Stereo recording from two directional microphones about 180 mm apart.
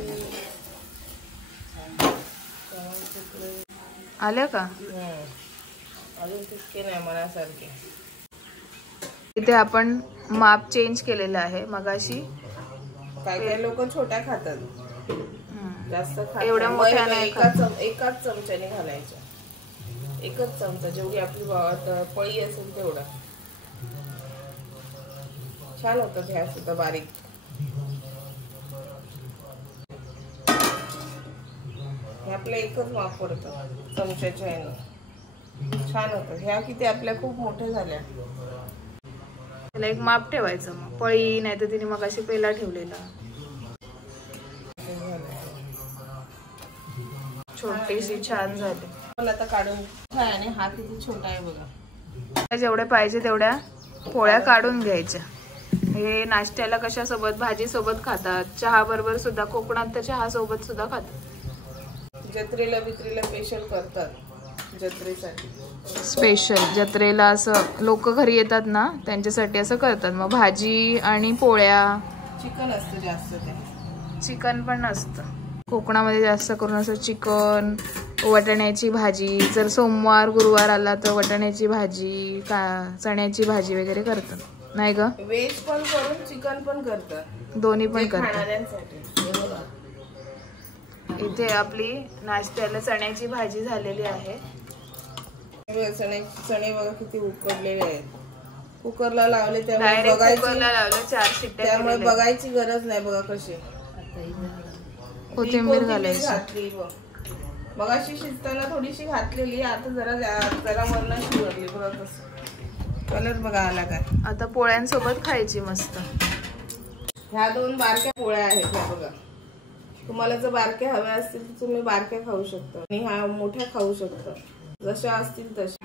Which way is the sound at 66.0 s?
25° left (ahead or behind).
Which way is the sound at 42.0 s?
10° left (ahead or behind).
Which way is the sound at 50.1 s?
30° right (ahead or behind).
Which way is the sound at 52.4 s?
10° left (ahead or behind).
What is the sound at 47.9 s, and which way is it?
A woman's voice, 5° left (ahead or behind).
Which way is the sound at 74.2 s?
15° left (ahead or behind).